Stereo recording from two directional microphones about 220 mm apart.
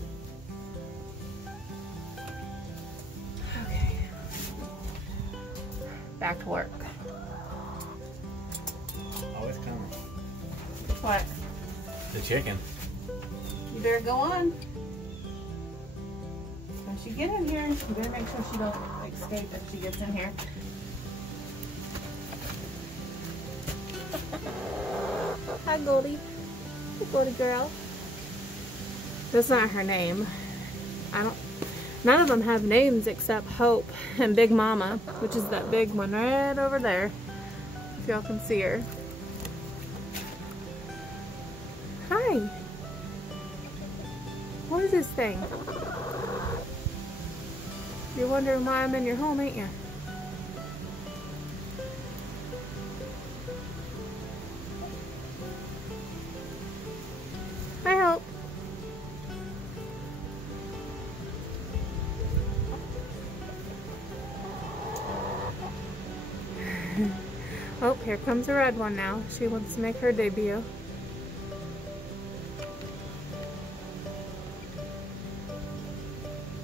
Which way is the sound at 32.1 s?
5° left (ahead or behind).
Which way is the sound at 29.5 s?
15° left (ahead or behind).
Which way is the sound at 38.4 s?
Centre (ahead or behind).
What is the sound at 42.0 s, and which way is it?
A woman's voice, 5° left (ahead or behind).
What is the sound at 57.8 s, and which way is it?
Cat, centre (ahead or behind).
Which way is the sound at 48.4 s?
5° left (ahead or behind).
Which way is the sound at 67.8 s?
5° left (ahead or behind).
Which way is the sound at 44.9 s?
5° left (ahead or behind).